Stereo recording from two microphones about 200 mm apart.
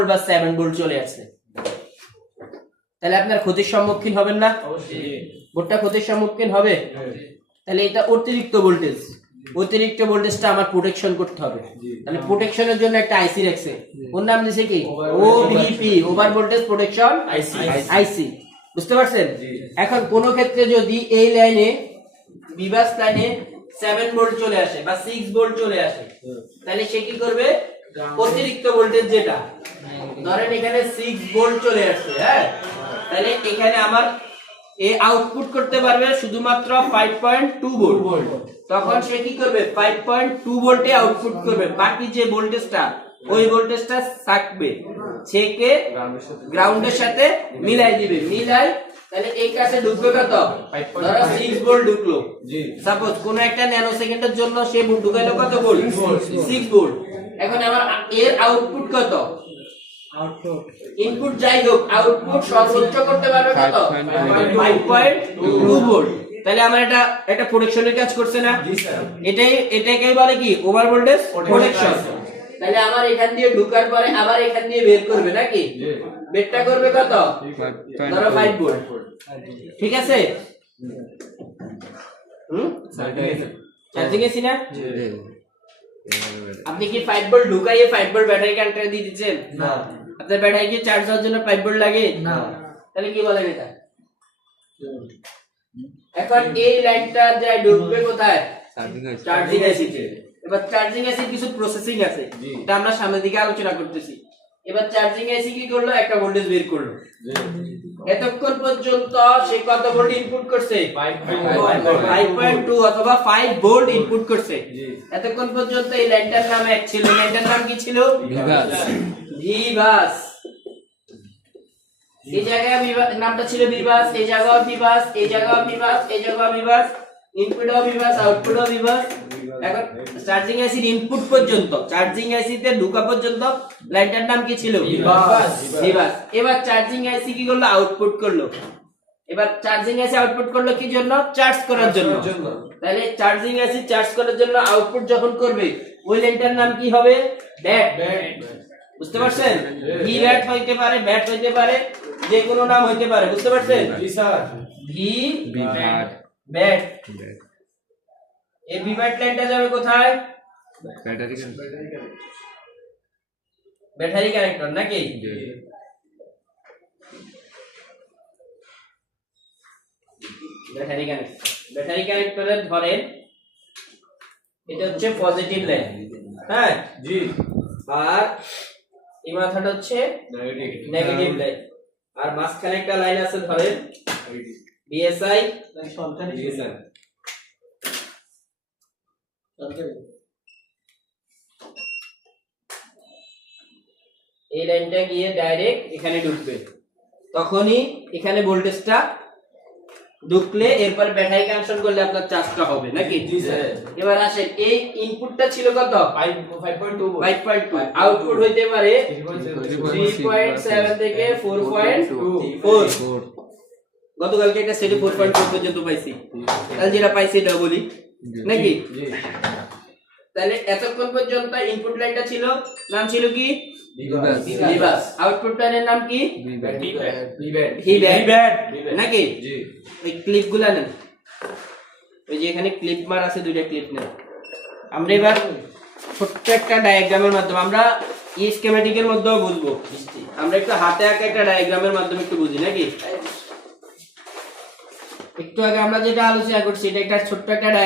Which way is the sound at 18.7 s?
15° right (ahead or behind).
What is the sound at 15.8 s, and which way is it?
Speech, 15° right (ahead or behind).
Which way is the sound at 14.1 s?
20° right (ahead or behind).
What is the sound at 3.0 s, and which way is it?
Speech, 15° right (ahead or behind).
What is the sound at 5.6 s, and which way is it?
Speech, 20° right (ahead or behind).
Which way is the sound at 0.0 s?
15° right (ahead or behind).